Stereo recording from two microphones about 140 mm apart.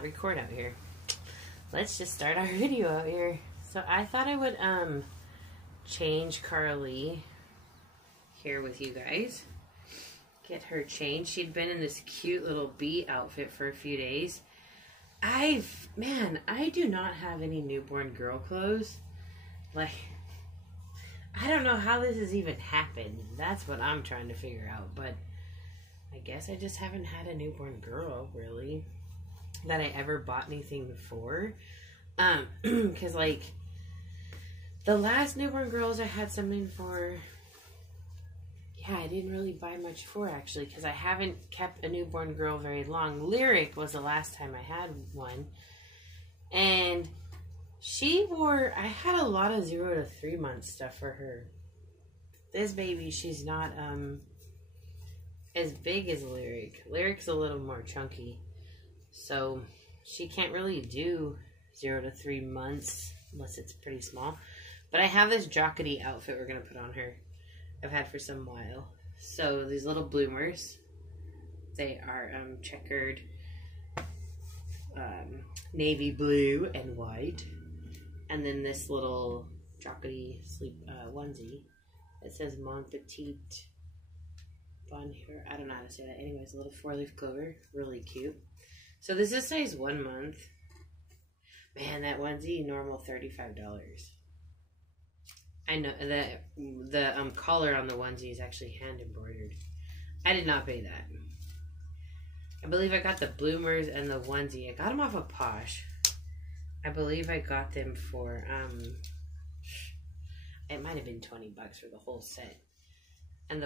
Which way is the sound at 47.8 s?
35° right (ahead or behind).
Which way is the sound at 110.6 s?
50° right (ahead or behind).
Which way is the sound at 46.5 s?
35° right (ahead or behind).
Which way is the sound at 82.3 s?
50° right (ahead or behind).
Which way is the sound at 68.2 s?
50° right (ahead or behind).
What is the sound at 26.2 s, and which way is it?
Speech, 55° right (ahead or behind).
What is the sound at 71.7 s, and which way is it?
Speech, 75° right (ahead or behind).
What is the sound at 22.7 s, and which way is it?
Speech, 50° right (ahead or behind).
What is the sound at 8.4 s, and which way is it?
Speech, 85° right.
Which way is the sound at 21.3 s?
50° right (ahead or behind).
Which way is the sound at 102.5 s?
60° right (ahead or behind).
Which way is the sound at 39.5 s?
40° right (ahead or behind).